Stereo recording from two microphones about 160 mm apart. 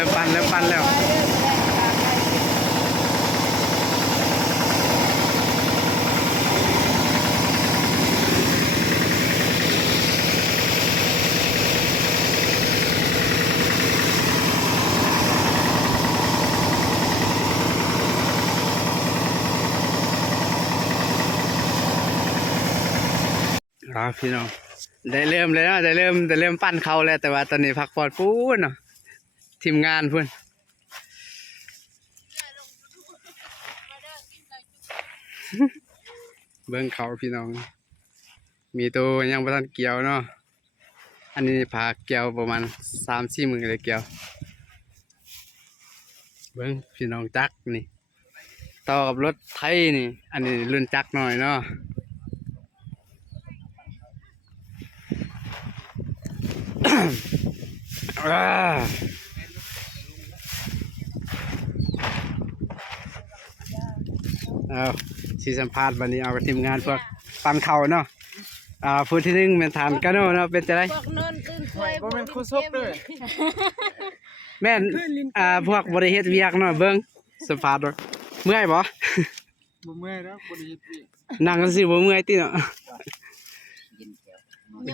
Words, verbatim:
ปั่นแล้วปั่นแล้วครับพี่น้องได้เริ่มเลยนะได้เริ่มได้เริ่มปั้นเขาแล้วแต่ว่าตอนนี้พักผ่อนพูนเนาะทีมงานพูนเบิ้งเขาพี่น้องมีตัวยังประทันเกี่ยวเนาะอันนี้พาเกี่ยวประมาณสามสี่มือเลยเกี่ยวเบิ้งพี่น้องจักนี่ต่อกับรถไถนี่อันนี้รุ่นจักหน่อยเนาะเอาสีสัมภาษณ์วันนี้เอากับทีมงานพวกปั่นเข่าเนาะอ่าพูดที่นึงเป็นฐานกันเนาะเป็นจะได้พวกนอนตื่นคุยบ่แม่นคู่ซบเลยแม่นอ่าพวกบริเฮ็ดเวียกเนาะเบิ่งสัมภาษณ์เมื่อยบ่บ่เมื่อยแล้วบริเฮ็ดเวียกนั่งกันสิบ่เมื่อยติเนาะ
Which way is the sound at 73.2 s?
25° right (ahead or behind).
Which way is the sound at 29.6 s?
Centre (ahead or behind).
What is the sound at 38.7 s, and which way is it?
A man's voice, 5° right (ahead or behind).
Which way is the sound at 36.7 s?
Centre (ahead or behind).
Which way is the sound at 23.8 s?
Centre (ahead or behind).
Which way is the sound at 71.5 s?
45° right (ahead or behind).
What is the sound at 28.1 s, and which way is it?
Speech, 15° left (ahead or behind).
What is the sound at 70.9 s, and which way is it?
Speech, 35° right (ahead or behind).